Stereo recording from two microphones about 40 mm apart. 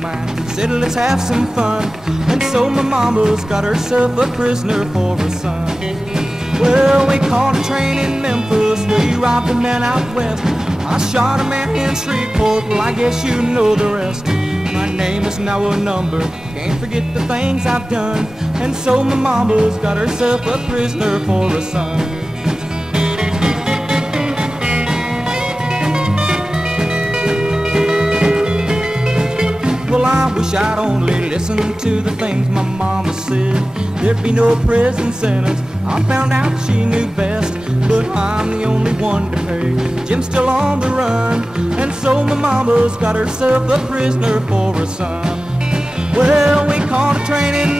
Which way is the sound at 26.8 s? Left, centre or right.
Centre.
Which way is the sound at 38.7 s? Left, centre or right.
Right.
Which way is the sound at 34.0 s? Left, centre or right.
Right.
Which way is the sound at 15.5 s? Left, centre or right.
Centre.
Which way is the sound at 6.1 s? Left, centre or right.
Centre.